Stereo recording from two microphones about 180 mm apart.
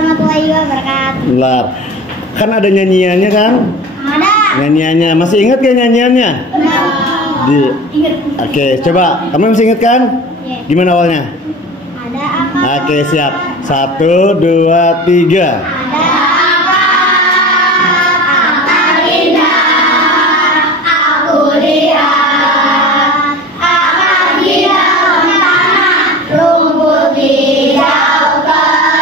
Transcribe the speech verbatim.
warahmatullahi wabarakatuh. Benar. Kan ada nyanyiannya kan? Ada. Nyanyiannya. Masih ingat gak nyanyiannya? Ada. Di. Ingat. Oke, coba. Kamu masih ingat kan? Iya. Gimana awalnya? Ada apa? Oke, siap. Satu, dua, tiga. Ada apa? Apa indah aku lihat. Apa di dalam tanah rumput hijau.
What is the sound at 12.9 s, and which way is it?
A man's voice, 45° left (ahead or behind).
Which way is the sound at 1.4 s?
40° left (ahead or behind).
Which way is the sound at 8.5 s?
45° left (ahead or behind).